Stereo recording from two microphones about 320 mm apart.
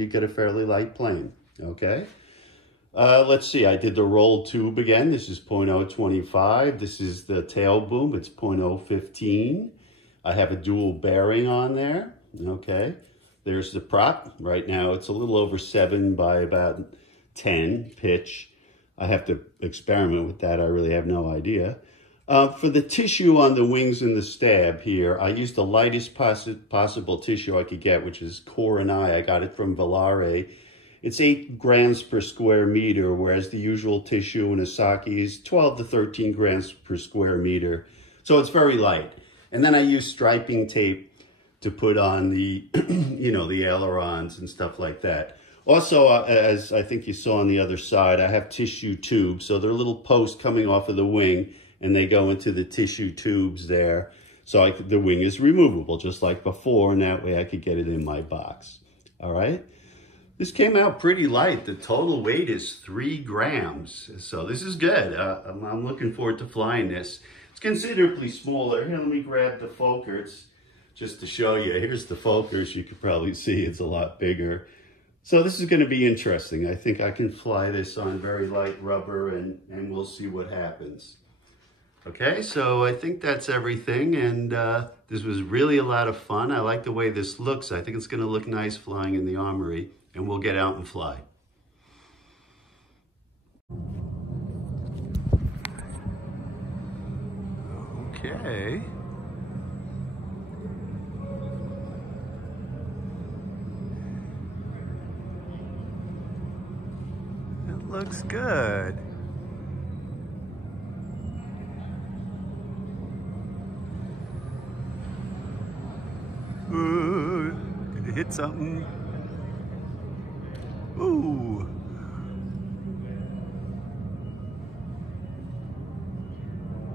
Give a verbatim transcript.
you get a fairly light plane, okay? Uh, let's see, I did the roll tube again. This is point oh two five. This is the tail boom, it's point oh one five. I have a dual bearing on there, okay? There's the prop. Right now it's a little over seven by about ten pitch. I have to experiment with that, I really have no idea. Uh, for the tissue on the wings and the stab here, I used the lightest poss possible tissue I could get, which is Core and I. I got it from Volare. It's eight grams per square meter, whereas the usual tissue in Asahi is twelve to thirteen grams per square meter. So it's very light. And then I use striping tape to put on the, you know, the ailerons and stuff like that. Also, uh, as I think you saw on the other side, I have tissue tubes. So they're little posts coming off of the wing, and they go into the tissue tubes there. So I, the wing is removable, just like before, and that way I could get it in my box. All right? This came out pretty light. The total weight is three grams. So this is good. Uh, I'm, I'm looking forward to flying this. It's considerably smaller. Here, let me grab the Fokers just to show you. Here's the Fokers. You can probably see it's a lot bigger. So this is going to be interesting. I think I can fly this on very light rubber, and, and we'll see what happens. Okay, so I think that's everything, and uh, this was really a lot of fun. I like the way this looks. I think it's going to look nice flying in the Armory, and we'll get out and fly. Okay. It looks good. Ooh, gonna hit something. Ooh.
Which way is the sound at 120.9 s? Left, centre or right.
Centre.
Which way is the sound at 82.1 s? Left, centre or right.
Centre.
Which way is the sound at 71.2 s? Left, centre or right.
Centre.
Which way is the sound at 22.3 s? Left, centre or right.
Left.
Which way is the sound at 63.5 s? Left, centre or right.
Centre.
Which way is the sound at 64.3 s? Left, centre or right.
Centre.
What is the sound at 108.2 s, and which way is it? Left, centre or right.
Speech, centre.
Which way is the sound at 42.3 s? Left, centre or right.
Centre.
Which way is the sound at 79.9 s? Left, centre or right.
Centre.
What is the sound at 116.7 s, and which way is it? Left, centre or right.
Music, centre.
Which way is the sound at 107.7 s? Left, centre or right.
Centre.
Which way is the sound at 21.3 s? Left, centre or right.
Left.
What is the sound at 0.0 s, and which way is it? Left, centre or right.
Speech, centre.